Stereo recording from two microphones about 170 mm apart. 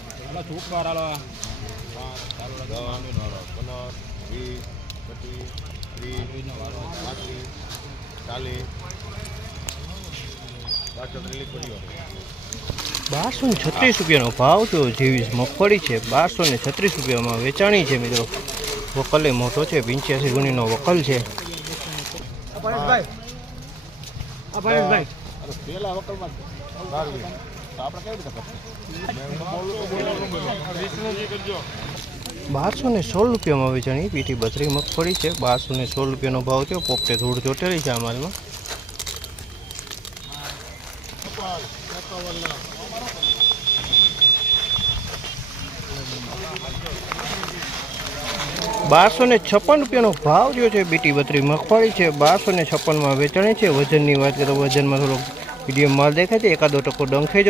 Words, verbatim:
Kalau suka kalau kalau ada kalau di seperti di mati kali બારસો ત્રીસ પડ્યો બારસો ને છત્રીસ રૂપિયાનો ભાવ તો જેવી મગફળી છે બારસો ને છત્રીસ રૂપિયામાં વેચાણી છે મિત્રો. વકલ એ મોટો છે, પંચ્યાસી ગુણીનો વકલ છે. પેલા વકલમાં બારસો ને સોળ રૂપિયામાં વેચાણી પીટી બત્રી મગફળી છે. બારસો ને સોળ રૂપિયાનો ભાવ થયો. પોપટે ધૂળ ચોટેલી છે આ માલમાં. બારસો ને છપ્પન રૂપિયાનો ભાવ થયો છે. બીટી બત્રી મગફળી છે. બારસો ને છપ્પનમાં વેચાણી છે. વજનની વાત કરીએ તો વજનમાં થોડોક મીડિયમ માલ દેખાય છે. એકાદો ટકો ડંખાઈ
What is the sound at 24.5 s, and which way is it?
Speech, 45° right (ahead or behind).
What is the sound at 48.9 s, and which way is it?
Speech, 5° left (ahead or behind).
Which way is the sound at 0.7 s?
45° right (ahead or behind).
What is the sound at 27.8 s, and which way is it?
Speech, 10° right (ahead or behind).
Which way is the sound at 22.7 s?
25° right (ahead or behind).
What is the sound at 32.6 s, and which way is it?
Speech, 5° left (ahead or behind).